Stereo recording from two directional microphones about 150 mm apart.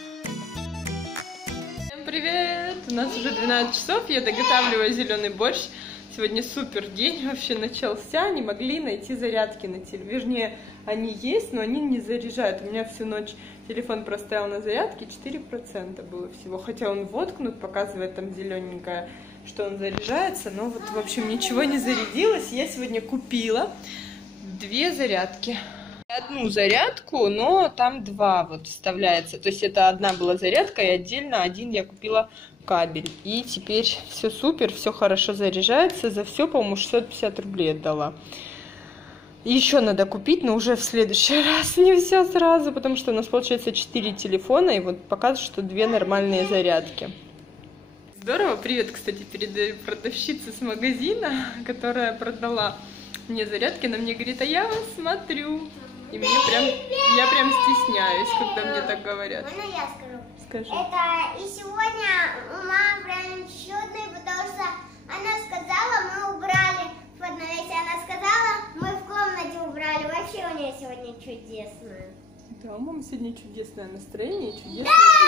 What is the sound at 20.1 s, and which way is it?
A woman's voice, 5° right (ahead or behind).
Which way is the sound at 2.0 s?
10° right (ahead or behind).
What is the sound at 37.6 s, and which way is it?
A woman's voice, 15° right (ahead or behind).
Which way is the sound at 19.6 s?
20° right (ahead or behind).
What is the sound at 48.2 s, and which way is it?
A woman's voice, 5° right (ahead or behind).